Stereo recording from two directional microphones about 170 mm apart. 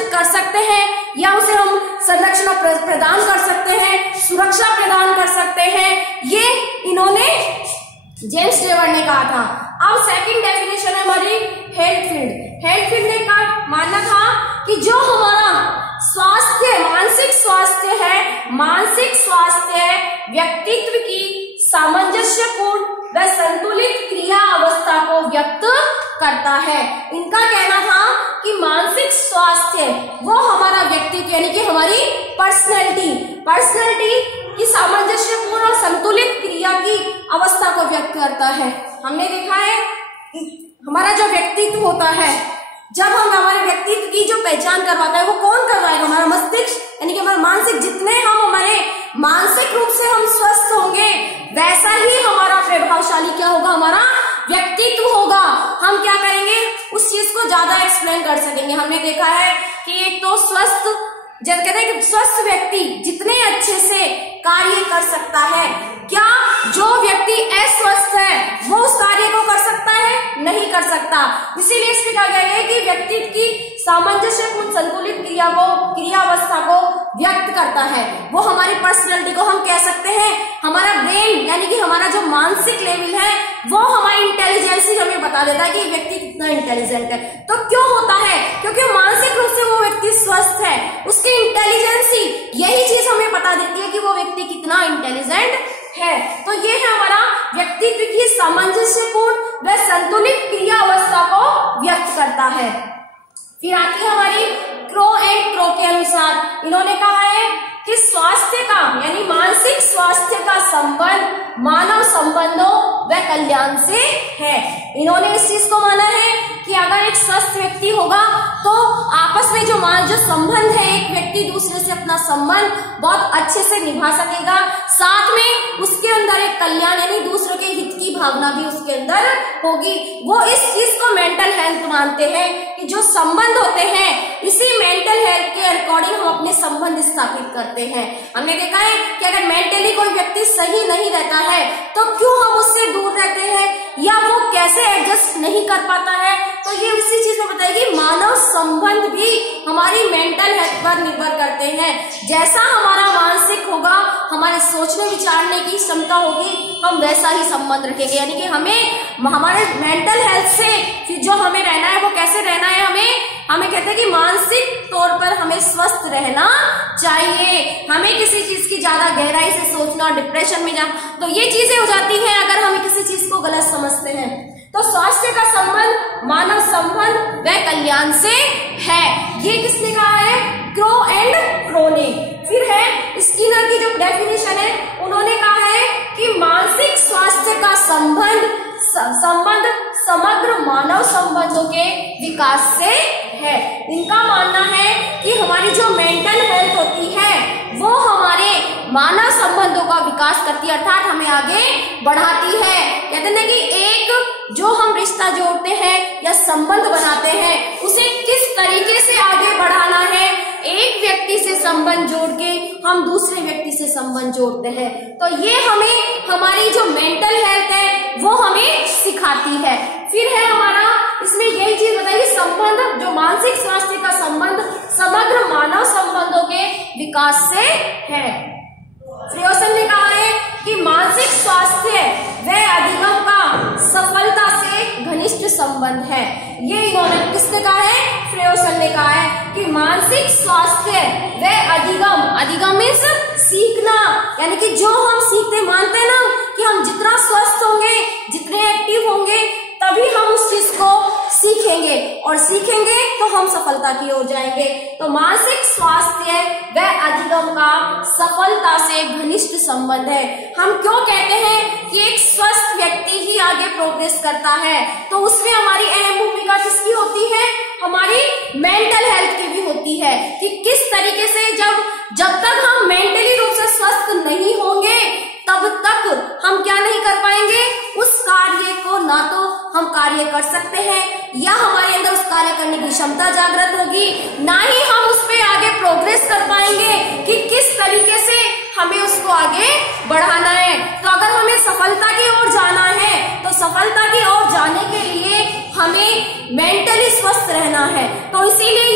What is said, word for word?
कर सकते हैं या उसे हम संरक्षण प्रदान कर सकते हैं, सुरक्षा प्रदान कर सकते हैं, ये इन्होंने जेम्स डेवर ने कहा था। अब सेकंड डेफिनेशन है हमारी हेल्थ फील्ड। हेल्थ फील्ड ने का मानना था कि जो हमारा स्वास्थ्य, मानसिक स्वास्थ्य है, मानसिक स्वास्थ्य व्यक्तित्व की सामंजस्यपूर्ण व संतुलित क्रिया अवस्था को व्यक्त करता है। इनका कहना था कि मानसिक स्वास्थ्य वो हमारा व्यक्तित्व यानी कि हमारी पर्सनैलिटी पर्सनैलिटी की सामंजस्यपूर्ण और संतुलित क्रिया की अवस्था को व्यक्त करता है। हमने देखा है हमारा जो व्यक्तित्व होता है, जब हम हमारे व्यक्तित्व की जो पहचान करवाता है वो कौन करवाएगा? हमारा मस्तिष्क यानी कि हमारा मानसिक। जितने हम हमारे मानसिक रूप से हम स्वस्थ होंगे वैसा ही हमारा प्रभावशाली क्या होगा? हमारा व्यक्तित्व होगा। हम क्या करेंगे उस चीज को ज्यादा एक्सप्लेन कर सकेंगे। हमने देखा है कि एक तो स्वस्थ जब कहते हैं कि स्वस्थ व्यक्ति जितने अच्छे से कार्य कर सकता है, क्या जो व्यक्ति अस्वस्थ है वो उस कार्य को कर सकता है? नहीं कर सकता। इसीलिए इसमें कहा गया है कि व्यक्तित्व की सामंजस्यपूर्ण संतुलित क्रिया को क्रिया अवस्था को व्यक्त करता है। वो हमारी पर्सनैलिटी को हम कह सकते हैं, हमारा ब्रेन यानी कि हमारा जो मानसिक लेवल है वो हमारी इंटेलिजेंस ही हमें बता देता है कि व्यक्ति कितना इंटेलिजेंट है। तो क्यों होता है? क्योंकि मानसिक रूप से वो व्यक्ति स्वस्थ है, उसकी इंटेलिजेंस ही यही चीज हमें बता देती है कि वो व्यक्ति कितना इंटेलिजेंट है। तो ये है हमारा व्यक्तित्व की सामंजस्यपूर्ण व संतुलित क्रिया अवस्था को व्यक्त करता है। फिर आती है हमारी क्रो एंड क्रो के अनुसार इन्होंने कहा है कि स्वास्थ्य का यानी मानसिक स्वास्थ्य का संबंध मानव संबंधों व कल्याण से है। इन्होंने इस चीज को माना है कि अगर एक स्वस्थ व्यक्ति होगा तो आपस में जो मान जो संबंध है, एक व्यक्ति दूसरे से अपना संबंध बहुत अच्छे से निभा सकेगा, साथ में उसके अंदर एक कल्याण यानी दूसरों के हित की भावना भी उसके अंदर होगी। वो इस चीज को मेंटल हेल्थ मानते हैं कि जो संबंध होते हैं इसी मेंटल हेल्थ के अकॉर्डिंग हम अपने संबंध स्थापित करते हैं। हमने देखा है कि अगर मेंटली कोई व्यक्ति सही नहीं रहता है तो क्यों हम उससे दूर रहते हैं या वो कैसे एडजस्ट नहीं कर पाता है? तो ये इसी चीज में बताएगी मानव संबंध भी हमारी मेंटल हेल्थ पर निर्भर करते हैं। जैसा हमारा मानसिक होगा, हमारे सोचने विचारने की क्षमता होगी, हम वैसा ही संबंध रखेंगे। यानी कि हमें हमारे मेंटल हेल्थ से फिर जो हमें रहना है वो कैसे रहना है? हमें हमें कहते हैं कि मानसिक तौर पर हमें स्वस्थ रहना चाहिए। हमें किसी चीज की ज्यादा गहराई से सोचना, डिप्रेशन में जाना, तो ये चीजें हो जाती है अगर हम किसी चीज को गलत समझते हैं। तो स्वास्थ्य का संबंध मानव संबंध व कल्याण से है। ये किसने कहा है? क्रो एंड क्रो ने। फिर है स्किनर की जो डेफिनेशन है, उन्होंने कहा है कि मानसिक स्वास्थ्य का संबंध संबंध समग्र मानव संबंधों के विकास से है। इनका मानना है कि हमारी जो मेंटल हेल्थ होती है वो हमारे मानव संबंधों का विकास करती है, अर्थात हमें आगे बढ़ाती है। कहते हैं कि एक जो हम रिश्ता जोड़ते हैं या संबंध बनाते हैं उसे किस तरीके से आगे बढ़ाना है। एक व्यक्ति से संबंध जोड़ के हम दूसरे व्यक्ति से संबंध जोड़ते हैं, तो ये हमें हमारी जो मेंटल हेल्थ है वो हमें सिखाती है। फिर है हमारा इसमें यही चीज बताइए, संबंध जो मानसिक स्वास्थ्य का संबंध समग्र मानव संबंधों के विकास से है। फ्रियोसन ने कहा है कि मानसिक स्वास्थ्य व अधिगम का सफलता से घनिष्ठ संबंध है। ये इन्होंने किसने कहा है? फ्रियोसन ने कहा है कि मानसिक स्वास्थ्य व अधिगम, अधिगम मीन्स सीखना, यानी कि जो हम सीखते मानते हैं ना कि हम जितना स्वस्थ होंगे, जितने एक्टिव होंगे, तभी हम उस चीज को सीखेंगे और सीखेंगे तो हम सफलता की ओर जाएंगे। तो मानसिक स्वास्थ्य व अधिगम का सफलता से घनिष्ठ संबंध है। हम क्यों कहते हैं कि एक स्वस्थ व्यक्ति ही आगे प्रोग्रेस करता है? तो उसमें हमारी अहम भूमिका किसकी होती है? हमारी मेंटल हेल्थ की भी होती है कि किस तरीके से जब जब तक हम मेंटली रूप से स्वस्थ नहीं होंगे तब तक हम क्या नहीं कर पाएंगे? उस कार्य को ना तो हम कार्य कर सकते हैं या हमारे अंदर उस कार्य करने की क्षमता जागृत होगी, ना ही हम उस पे आगे प्रोग्रेस कर पाएंगे कि किस तरीके से हमें उसको आगे बढ़ाना है। तो अगर हमें सफलता की ओर जाना है तो सफलता की ओर जाने के लिए हमें मेंटली स्वस्थ रहना है। तो इसीलिए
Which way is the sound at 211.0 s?
Centre (ahead or behind).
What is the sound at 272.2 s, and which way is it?
A woman's voice, 10° right (ahead or behind).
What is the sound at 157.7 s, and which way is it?
A woman's voice, 5° left (ahead or behind).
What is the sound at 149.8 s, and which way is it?
A woman's voice, 20° left (ahead or behind).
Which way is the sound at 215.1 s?
10° left (ahead or behind).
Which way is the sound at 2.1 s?
15° right (ahead or behind).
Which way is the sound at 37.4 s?
20° left (ahead or behind).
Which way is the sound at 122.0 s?
20° left (ahead or behind).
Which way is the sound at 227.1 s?
10° left (ahead or behind).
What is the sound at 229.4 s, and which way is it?
A woman's voice, 15° left (ahead or behind).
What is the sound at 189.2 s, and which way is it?
Music, 10° left (ahead or behind).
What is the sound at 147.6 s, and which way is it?
A woman's voice, 15° left (ahead or behind).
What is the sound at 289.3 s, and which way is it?
A woman's voice, centre (ahead or behind).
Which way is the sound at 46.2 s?
20° left (ahead or behind).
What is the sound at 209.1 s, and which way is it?
Female singing, 20° right (ahead or behind).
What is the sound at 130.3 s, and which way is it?
A woman's voice, 15° left (ahead or behind).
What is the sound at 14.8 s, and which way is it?
A child's voice, 15° left (ahead or behind).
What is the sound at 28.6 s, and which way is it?
A woman's voice, 10° left (ahead or behind).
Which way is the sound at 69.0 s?
15° left (ahead or behind).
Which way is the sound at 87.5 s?
15° left (ahead or behind).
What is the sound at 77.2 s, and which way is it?
A woman's voice, 20° left (ahead or behind).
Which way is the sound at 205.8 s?
10° right (ahead or behind).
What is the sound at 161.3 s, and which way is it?
A woman's voice, 10° left (ahead or behind).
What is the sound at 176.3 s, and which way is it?
A woman's voice, centre (ahead or behind).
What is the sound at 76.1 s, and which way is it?
A woman's voice, 10° left (ahead or behind).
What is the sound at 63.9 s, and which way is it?
A child's voice, 15° right (ahead or behind).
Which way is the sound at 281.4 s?
20° left (ahead or behind).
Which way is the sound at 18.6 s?
10° left (ahead or behind).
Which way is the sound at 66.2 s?
10° right (ahead or behind).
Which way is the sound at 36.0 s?
5° left (ahead or behind).